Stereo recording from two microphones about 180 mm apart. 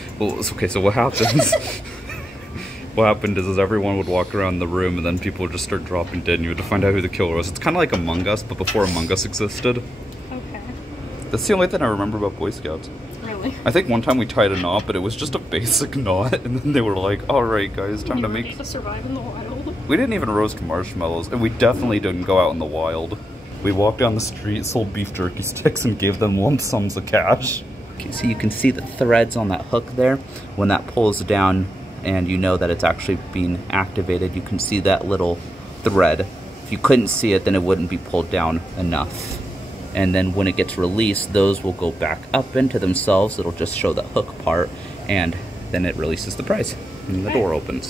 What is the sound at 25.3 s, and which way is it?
Speech, 15° right (ahead or behind).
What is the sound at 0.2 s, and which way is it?
Speech, 5° left (ahead or behind).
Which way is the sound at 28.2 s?
5° left (ahead or behind).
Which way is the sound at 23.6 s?
15° left (ahead or behind).